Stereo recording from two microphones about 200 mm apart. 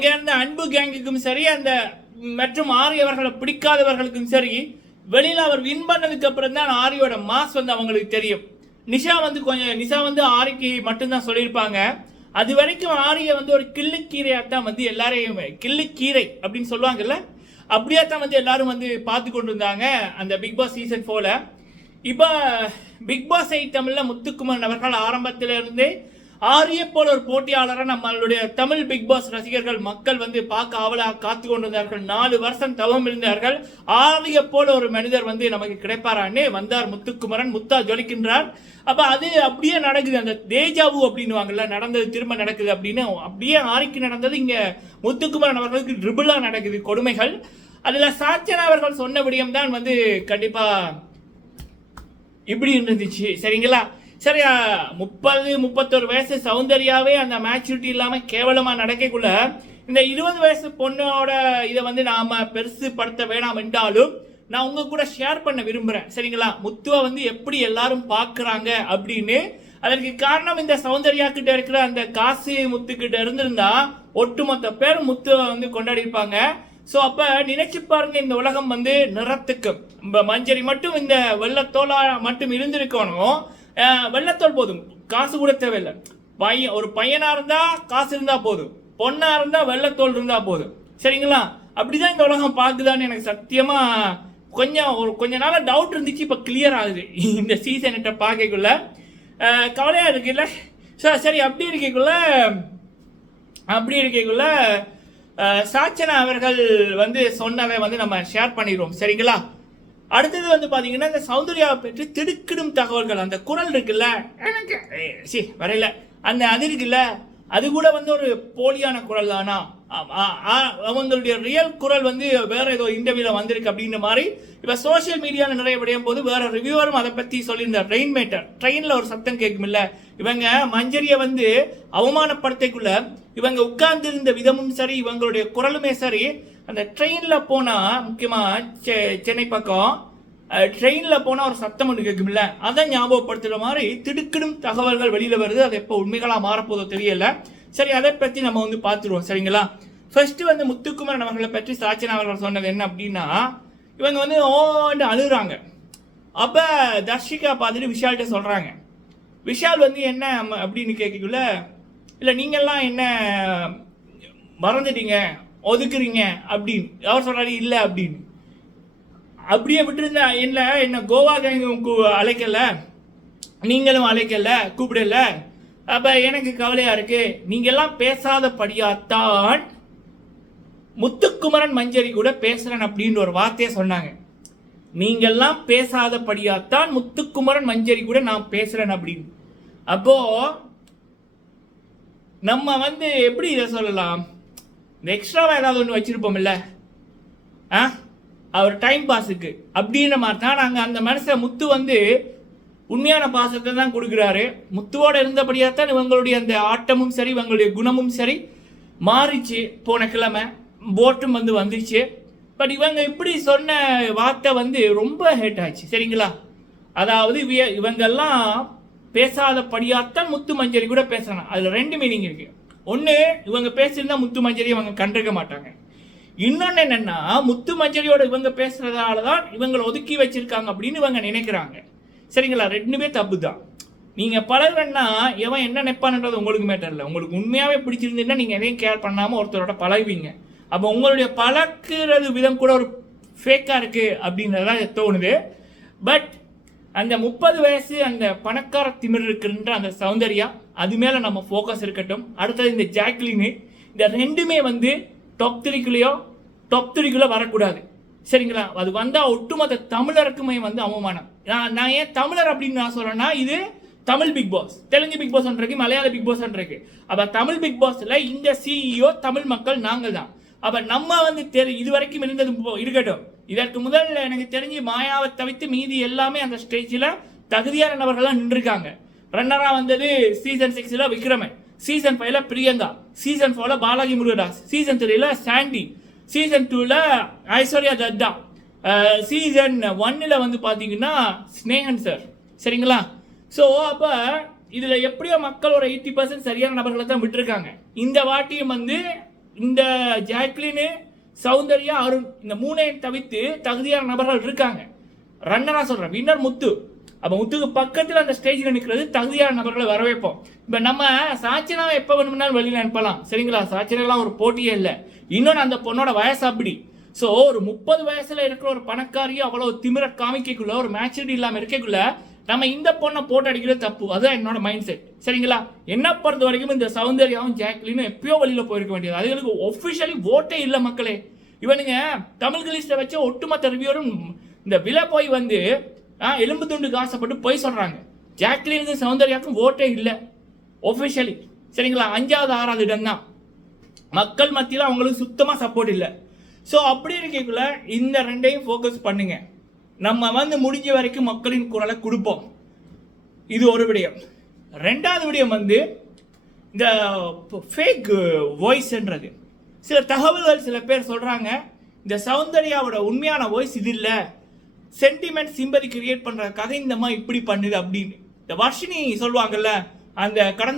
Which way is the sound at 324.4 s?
Centre (ahead or behind).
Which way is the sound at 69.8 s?
Centre (ahead or behind).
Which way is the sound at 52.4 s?
5° right (ahead or behind).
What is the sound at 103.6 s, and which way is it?
A man's voice, 10° right (ahead or behind).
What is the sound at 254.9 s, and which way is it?
A man's voice, 5° right (ahead or behind).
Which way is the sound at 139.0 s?
10° right (ahead or behind).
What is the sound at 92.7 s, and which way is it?
A man's voice, 5° right (ahead or behind).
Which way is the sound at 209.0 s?
5° right (ahead or behind).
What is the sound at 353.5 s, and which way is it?
Speech, centre (ahead or behind).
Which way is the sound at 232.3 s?
5° right (ahead or behind).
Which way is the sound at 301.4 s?
5° right (ahead or behind).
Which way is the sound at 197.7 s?
Centre (ahead or behind).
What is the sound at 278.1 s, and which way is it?
A man's voice, centre (ahead or behind).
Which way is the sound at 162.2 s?
5° right (ahead or behind).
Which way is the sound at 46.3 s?
5° right (ahead or behind).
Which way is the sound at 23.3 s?
Centre (ahead or behind).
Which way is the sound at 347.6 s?
5° right (ahead or behind).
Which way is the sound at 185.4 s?
10° right (ahead or behind).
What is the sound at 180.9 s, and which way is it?
A man's voice, 5° right (ahead or behind).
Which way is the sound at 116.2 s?
Centre (ahead or behind).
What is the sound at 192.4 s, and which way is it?
A man's voice, centre (ahead or behind).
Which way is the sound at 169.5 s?
10° right (ahead or behind).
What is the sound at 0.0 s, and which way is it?
A man's voice, centre (ahead or behind).